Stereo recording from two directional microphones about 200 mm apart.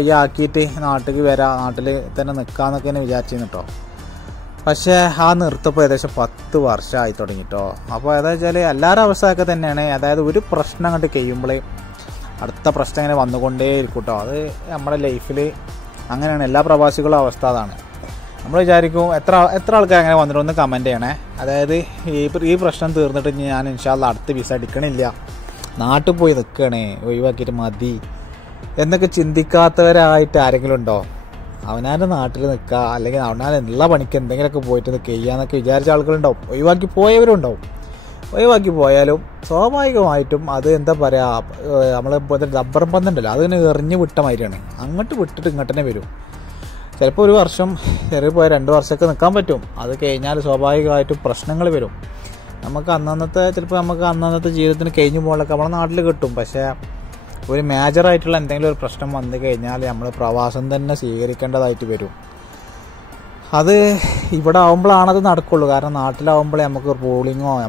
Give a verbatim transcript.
ഈ ആക്കിയിട്ട് നാട്ടിലേക്ക് വരാം, നാട്ടിൽ തന്നെ നിൽക്കാമെന്നൊക്കെ തന്നെ വിചാരിച്ചിരുന്നു കേട്ടോ. പക്ഷേ ആ നിർത്തപ്പോൾ ഏകദേശം പത്ത് വർഷമായി തുടങ്ങിട്ടോ. അപ്പോൾ എന്താ വെച്ചാൽ എല്ലാവരും അവസ്ഥയൊക്കെ തന്നെയാണ്. അതായത് ഒരു പ്രശ്നം അങ്ങോട്ട് കഴിയുമ്പോൾ അടുത്ത പ്രശ്നം ഇങ്ങനെ വന്നുകൊണ്ടേ ഇരിക്കും കേട്ടോ. അത് നമ്മുടെ ലൈഫിൽ അങ്ങനെയാണ്, എല്ലാ പ്രവാസികളും അവസ്ഥ അതാണ്. നമ്മൾ വിചാരിക്കും എത്ര എത്ര ആൾക്കാർ അങ്ങനെ വന്നിട്ട് ഒന്ന് കമൻറ്റ് ചെയ്യണേ. അതായത് ഈ ഈ പ്രശ്നം തീർന്നിട്ട് ഞാൻ ഇൻഷാ അല്ലാഹ് അടുത്ത വിസ അടിക്കണില്ല, നാട്ടിൽ പോയി നിൽക്കണേ, ഒഴിവാക്കിയിട്ട് മതി എന്നൊക്കെ ചിന്തിക്കാത്തവരായിട്ട് ആരെങ്കിലും ഉണ്ടോ? അവനാൻ്റെ നാട്ടിൽ നിൽക്കുക, അല്ലെങ്കിൽ അവനാനുള്ള പണിക്ക് എന്തെങ്കിലുമൊക്കെ പോയിട്ട് ചെയ്യുകയെന്നൊക്കെ വിചാരിച്ച ആളുകളുണ്ടാവും. ഒഴിവാക്കി പോയവരും ഉണ്ടാവും. ഒഴിവാക്കി പോയാലും സ്വാഭാവികമായിട്ടും അത് എന്താ പറയുക, നമ്മളിപ്പോൾ റബ്ബർ പന്തുണ്ടല്ലോ, അതിന് എറിഞ്ഞ് വിട്ട മാതിരിയാണ്. അങ്ങോട്ട് വിട്ടിട്ട് ഇങ്ങോട്ട് തന്നെ വരും. ചിലപ്പോൾ ഒരു വർഷം, ചെറിയ പോയ രണ്ട് വർഷമൊക്കെ നിൽക്കാൻ പറ്റും. അത് കഴിഞ്ഞാൽ സ്വാഭാവികമായിട്ടും പ്രശ്നങ്ങൾ വരും. നമുക്ക് അന്നന്നത്തെ ചിലപ്പോൾ നമുക്ക് അന്നന്നത്തെ ജീവിതത്തിന് കഴിഞ്ഞു പോകാനൊക്കെ നമ്മളെ നാട്ടിൽ കിട്ടും. പക്ഷേ ഒരു മേജറായിട്ടുള്ള എന്തെങ്കിലും ഒരു പ്രശ്നം വന്നു കഴിഞ്ഞാൽ നമ്മൾ പ്രവാസം തന്നെ സ്വീകരിക്കേണ്ടതായിട്ട് വരും. അത് ഇവിടെ ആകുമ്പോഴാണത് നടക്കുള്ളൂ. കാരണം നാട്ടിലാവുമ്പോഴേ നമുക്ക് റൂളിങ്ങോ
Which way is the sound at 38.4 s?
20° left (ahead or behind).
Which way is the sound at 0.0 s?
15° left (ahead or behind).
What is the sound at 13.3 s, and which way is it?
Speech, 25° left (ahead or behind).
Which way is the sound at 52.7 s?
20° left (ahead or behind).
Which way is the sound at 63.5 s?
20° left (ahead or behind).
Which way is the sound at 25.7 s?
25° left (ahead or behind).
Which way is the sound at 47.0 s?
20° left (ahead or behind).